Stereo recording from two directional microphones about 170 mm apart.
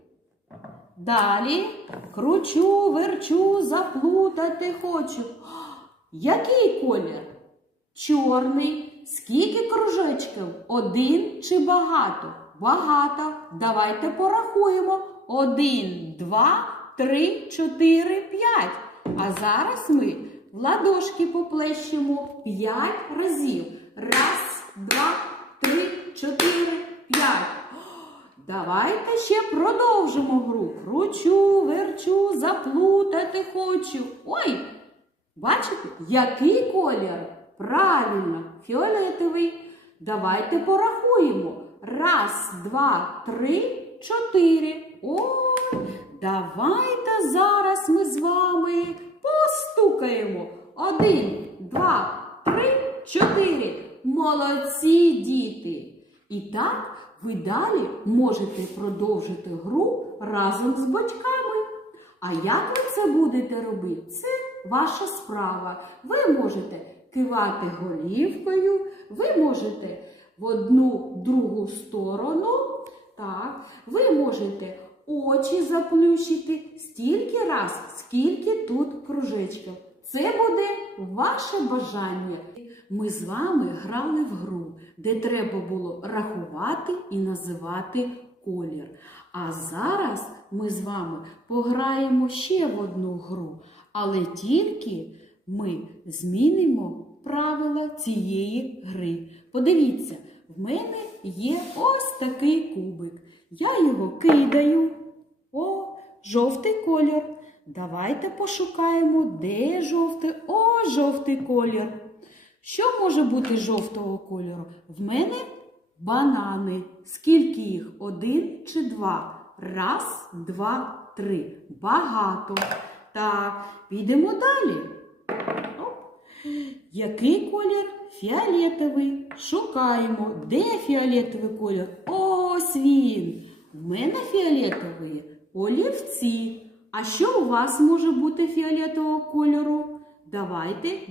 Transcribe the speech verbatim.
Далі кручу, верчу, заплутати хочу. Який колір? Чорний. Скільки кружечків? Один чи багато? Багато. Давайте порахуємо. Один, два, три, чотири, п'ять. А зараз ми в ладошки поплещемо п'ять разів. Раз, два, три, чотири, п'ять. Давайте ще продовжимо гру. Кручу, верчу, заплутати хочу. Ой, бачите, який колір? Правильно, фіолетовий. Давайте порахуємо. Раз, два, три, чотири. Ой, давайте зараз ми з вами постукаємо. Один, два, три, чотири. Молодці, діти! І так, ви далі можете продовжити гру разом з батьками. А як ви це будете робити? Це ваша справа. Ви можете кивати голівкою, ви можете в одну другу сторону, так, ви можете очі заплющити стільки раз, скільки тут кружечків. Це буде ваше бажання. Ми з вами грали в гру, де треба було рахувати і називати колір. А зараз ми з вами пограємо ще в одну гру, але тільки ми змінимо правила цієї гри. Подивіться, в мене є ось такий кубик. Я його кидаю. О, жовтий колір. Давайте пошукаємо, де жовтий. О, жовтий колір. Що може бути жовтого кольору? В мене банани. Скільки їх? Один чи два? Раз, два, три. Багато. Так, підемо далі. Оп. Який колір? Фіолетовий. Шукаємо. Де фіолетовий колір? Ось він. У мене фіолетові олівці. А що у вас може бути фіолетового кольору? Давайте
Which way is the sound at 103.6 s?
30° left (ahead or behind).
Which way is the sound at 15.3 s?
30° left (ahead or behind).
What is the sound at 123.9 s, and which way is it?
Music, 25° left (ahead or behind).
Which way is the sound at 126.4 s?
35° left (ahead or behind).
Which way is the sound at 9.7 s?
20° left (ahead or behind).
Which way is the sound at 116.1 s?
20° left (ahead or behind).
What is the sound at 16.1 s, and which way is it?
A woman's voice, 50° left (ahead or behind).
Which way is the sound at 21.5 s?
25° left (ahead or behind).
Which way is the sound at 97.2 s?
40° left (ahead or behind).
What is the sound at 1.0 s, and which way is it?
A woman's voice, 35° left (ahead or behind).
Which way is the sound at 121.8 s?
15° left (ahead or behind).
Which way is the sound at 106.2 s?
45° left (ahead or behind).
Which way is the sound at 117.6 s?
15° left (ahead or behind).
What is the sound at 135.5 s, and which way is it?
A woman's voice, 15° left (ahead or behind).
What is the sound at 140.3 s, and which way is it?
A woman's voice, 15° left (ahead or behind).